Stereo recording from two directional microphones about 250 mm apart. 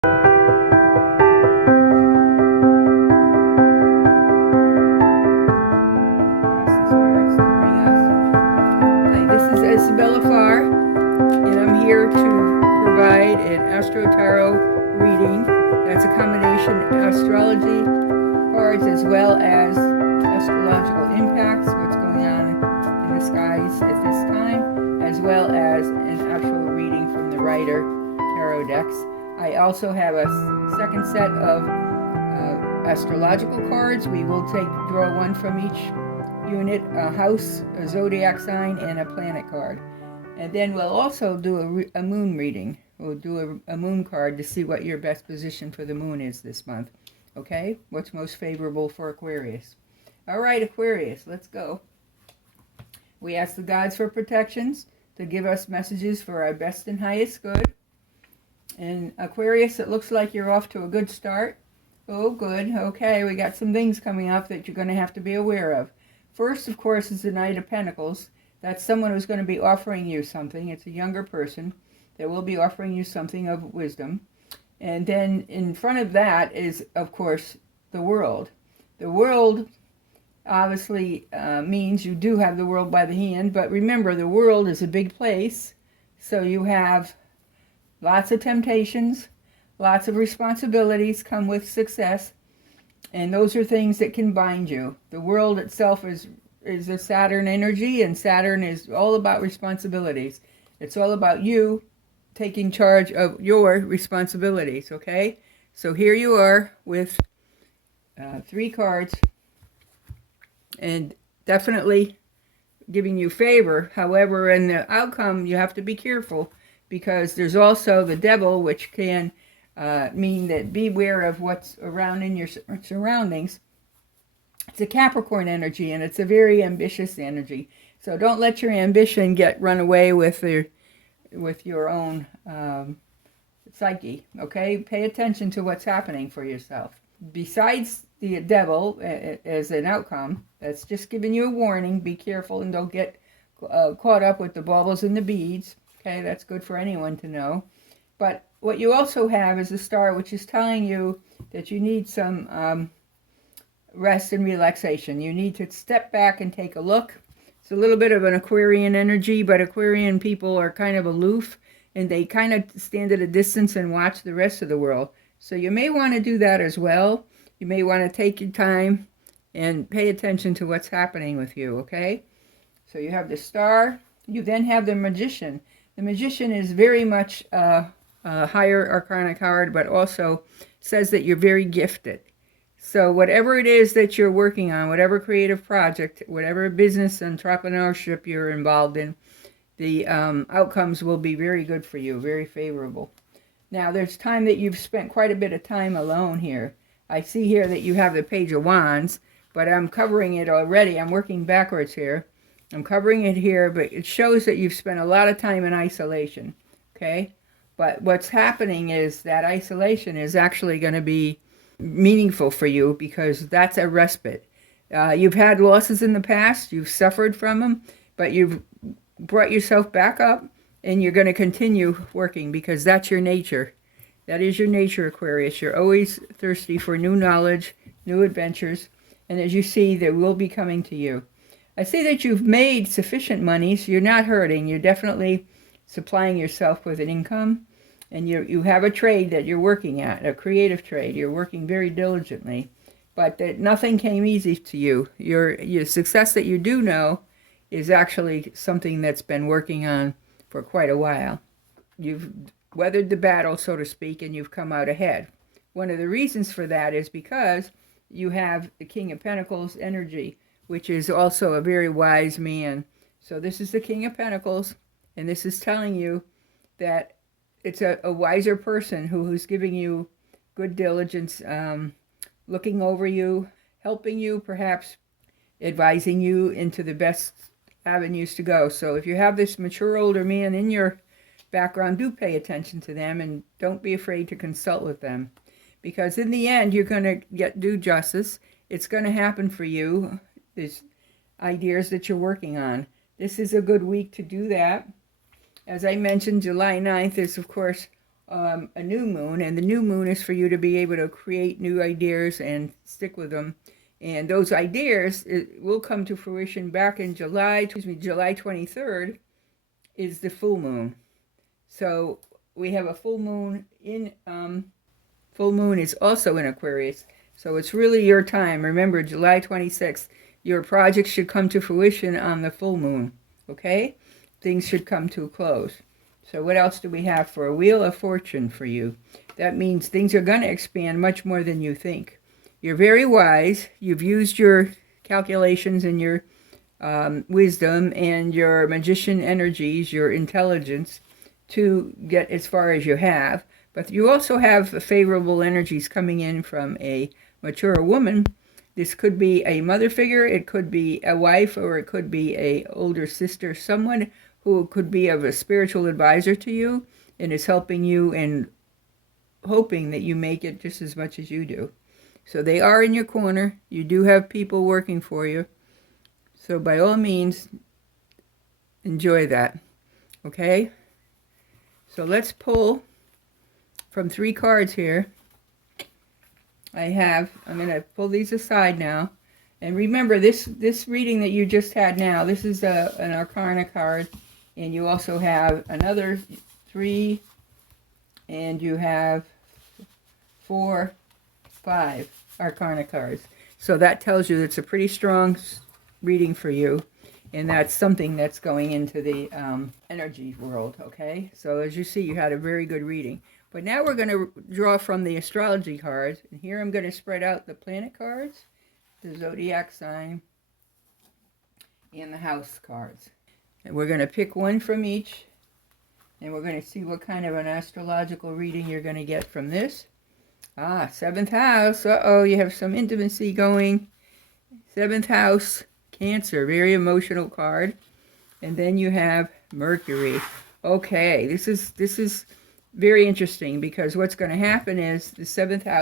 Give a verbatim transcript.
Isabella Farr, and I'm here to provide an Astro Tarot reading that's a combination of astrology cards as well as astrological impacts, what's going on in the skies at this time, as well as an actual reading from the Rider tarot decks. I also have a second set of uh, astrological cards. We will take draw one from each unit, a house, a zodiac sign, and a planet card. And then we'll also do a, re a moon reading. We'll do a, a moon card to see what your best position for the moon is this month. Okay? What's most favorable for Aquarius? All right, Aquarius, let's go. We ask the gods for protections to give us messages for our best and highest good. And Aquarius, it looks like you're off to a good start. Oh, good. Okay, we got some things coming up that you're going to have to be aware of. First, of course, is the Knight of Pentacles. That's someone who's going to be offering you something. It's a younger person that will be offering you something of wisdom. And then in front of that is, of course, the World. The World obviously uh, means you do have the world by the hand, but remember, the world is a big place, so you have lots of temptations, lots of responsibilities come with success. And those are things that can bind you. The world itself is, is a Saturn energy, and Saturn is all about responsibilities. It's all about you taking charge of your responsibilities, okay? So here you are with uh, three cards, and definitely giving you favor. However, in the outcome, you have to be careful, because there's also the Devil, which can Uh, mean that beware of what's around in your surroundings. It's a Capricorn energy, and it's a very ambitious energy. So don't let your ambition get run away with your, with your own um, psyche, okay? Pay attention to what's happening for yourself. Besides the Devil uh, as an outcome, that's just giving you a warning. Be careful and don't get uh, caught up with the baubles and the beads, okay? That's good for anyone to know. But what you also have is a star, which is telling you that you need some um, rest and relaxation. You need to step back and take a look. It's a little bit of an Aquarian energy, but Aquarian people are kind of aloof, and they kind of stand at a distance and watch the rest of the world. So you may want to do that as well. You may want to take your time and pay attention to what's happening with you, okay? So you have the star. You then have the Magician. The Magician is very much Uh, a higher arcana card, but also says that you're very gifted. So whatever it is that you're working on, whatever creative project, whatever business entrepreneurship you're involved in, the um, outcomes will be very good for you, very favorable. Now, there's time that you've spent quite a bit of time alone here. I see here that you have the Page of Wands, but I'm covering it already. I'm working backwards here. I'm covering it here, but it shows that you've spent a lot of time in isolation, okay? But what's happening is that isolation is actually going to be meaningful for you, because that's a respite. Uh, you've had losses in the past, you've suffered from them, but you've brought yourself back up, and you're going to continue working, because that's your nature. That is your nature, Aquarius. You're always thirsty for new knowledge, new adventures, and as you see, they will be coming to you. I see that you've made sufficient money, so you're not hurting. You're definitely supplying yourself with an income, and you you have a trade that you're working at, a creative trade. You're working very diligently, but that nothing came easy to you. Your your success that you do know is actually something that's been working on for quite a while. You've weathered the battle, so to speak, and you've come out ahead. One of the reasons for that is because you have the King of Pentacles energy, which is also a very wise man. So this is the King of Pentacles, and this is telling you that it's a, a wiser person who, who's giving you good diligence, um, looking over you, helping you, perhaps advising you into the best avenues to go. So if you have this mature older man in your background, do pay attention to them and don't be afraid to consult with them. Because in the end, you're going to get due justice. It's going to happen for you. There's ideas that you're working on. This is a good week to do that. As I mentioned, July ninth is, of course, um, a new moon. And the new moon is for you to be able to create new ideas and stick with them. And those ideas it will come to fruition back in July. Excuse me, July twenty-third is the full moon. So we have a full moon in... Um, Full moon is also in Aquarius, so it's really your time. Remember, July twenty-sixth, your project should come to fruition on the full moon, okay? Things should come to a close. So what else do we have for a Wheel of Fortune for you? That means things are going to expand much more than you think. You're very wise. You've used your calculations and your um, wisdom and your magician energies, your intelligence, to get as far as you have. But you also have favorable energies coming in from a mature woman. This could be a mother figure, it could be a wife, or it could be a older sister, someone who could be of a spiritual advisor to you and is helping you and hoping that you make it just as much as you do. So they are in your corner. You do have people working for you. So by all means, enjoy that. Okay? So let's pull from three cards here. I have, I'm going to pull these aside now. And remember, this, this reading that you just had now, this is a, an Arcana card. And you also have another three, and you have four, five Arcana cards. So that tells you it's a pretty strong reading for you. And that's something that's going into the um, energy world, okay? So as you see, you had a very good reading. But now we're going to draw from the astrology cards. And here I'm going to spread out the planet cards, the zodiac sign, and the house cards. And we're going to pick one from each. And we're going to see what kind of an astrological reading you're going to get from this. Ah, seventh house. Uh-oh, you have some intimacy going. Seventh house, Cancer, very emotional card. And then you have Mercury. Okay, this is this is... very interesting, because what's going to happen is the seventh house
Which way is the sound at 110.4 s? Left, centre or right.
Right.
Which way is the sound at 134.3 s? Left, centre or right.
Right.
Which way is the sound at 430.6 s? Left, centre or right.
Right.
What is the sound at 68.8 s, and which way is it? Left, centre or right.
Speech, right.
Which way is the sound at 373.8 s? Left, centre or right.
Right.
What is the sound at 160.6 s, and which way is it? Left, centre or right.
Speech, right.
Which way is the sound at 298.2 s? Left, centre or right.
Right.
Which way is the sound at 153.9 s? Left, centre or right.
Right.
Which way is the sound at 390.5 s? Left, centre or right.
Right.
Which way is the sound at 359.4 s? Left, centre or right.
Right.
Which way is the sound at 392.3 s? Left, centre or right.
Right.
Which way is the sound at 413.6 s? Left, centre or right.
Right.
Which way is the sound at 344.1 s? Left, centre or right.
Right.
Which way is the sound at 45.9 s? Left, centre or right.
Right.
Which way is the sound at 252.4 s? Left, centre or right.
Right.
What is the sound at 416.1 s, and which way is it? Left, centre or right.
Speech, right.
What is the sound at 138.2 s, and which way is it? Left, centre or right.
Speech, right.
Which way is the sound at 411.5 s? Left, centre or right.
Right.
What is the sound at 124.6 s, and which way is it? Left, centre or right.
Speech, right.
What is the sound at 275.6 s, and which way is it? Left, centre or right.
Speech, right.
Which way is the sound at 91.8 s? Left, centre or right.
Right.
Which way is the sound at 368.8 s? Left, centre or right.
Right.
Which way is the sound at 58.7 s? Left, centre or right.
Right.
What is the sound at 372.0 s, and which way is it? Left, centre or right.
Speech, right.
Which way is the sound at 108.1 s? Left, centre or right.
Right.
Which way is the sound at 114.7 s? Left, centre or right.
Right.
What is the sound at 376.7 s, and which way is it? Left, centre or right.
Speech, right.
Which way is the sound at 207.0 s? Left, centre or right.
Right.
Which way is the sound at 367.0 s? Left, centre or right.
Right.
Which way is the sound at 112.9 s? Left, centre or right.
Right.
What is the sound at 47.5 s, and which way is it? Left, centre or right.
Speech, right.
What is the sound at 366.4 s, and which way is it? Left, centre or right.
Speech, right.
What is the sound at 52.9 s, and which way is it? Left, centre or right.
Speech, right.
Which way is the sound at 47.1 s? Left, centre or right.
Right.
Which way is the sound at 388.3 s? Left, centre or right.
Right.